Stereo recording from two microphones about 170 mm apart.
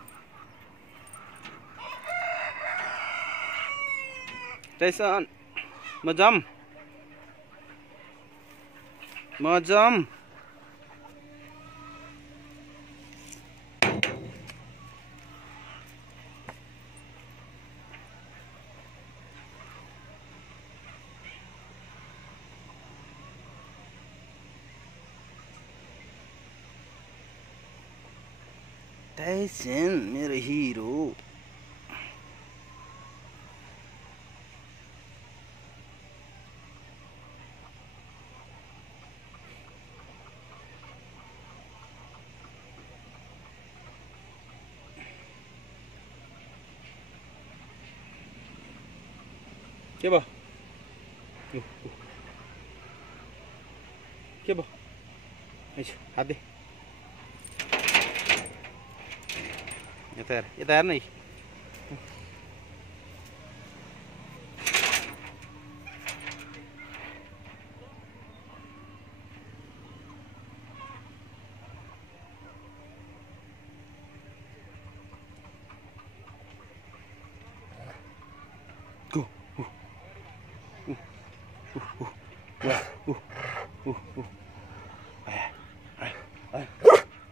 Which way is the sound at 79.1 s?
30° right (ahead or behind).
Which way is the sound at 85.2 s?
35° right (ahead or behind).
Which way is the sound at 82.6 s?
10° left (ahead or behind).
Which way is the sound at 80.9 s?
5° right (ahead or behind).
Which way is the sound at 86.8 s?
Centre (ahead or behind).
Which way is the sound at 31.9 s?
15° right (ahead or behind).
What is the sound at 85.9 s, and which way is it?
Dog, 10° right (ahead or behind).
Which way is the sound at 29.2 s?
15° right (ahead or behind).